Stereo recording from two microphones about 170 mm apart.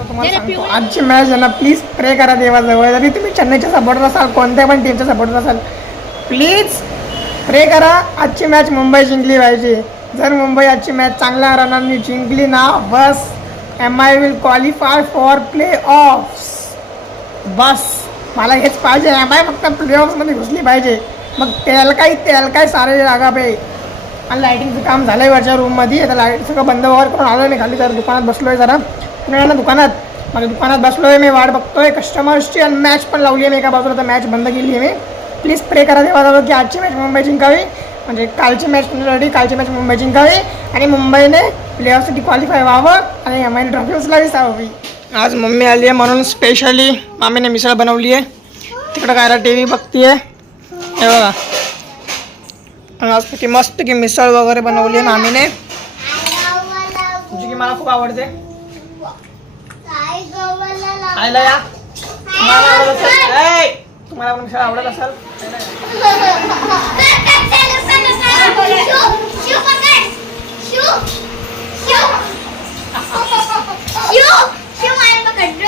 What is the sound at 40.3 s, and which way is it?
A woman's voice, 15° right (ahead or behind).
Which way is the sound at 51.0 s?
Centre (ahead or behind).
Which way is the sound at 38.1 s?
15° left (ahead or behind).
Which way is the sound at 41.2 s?
15° left (ahead or behind).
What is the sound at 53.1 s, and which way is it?
Speech, 10° right (ahead or behind).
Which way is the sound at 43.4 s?
5° right (ahead or behind).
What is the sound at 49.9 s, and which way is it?
Speech, 25° left (ahead or behind).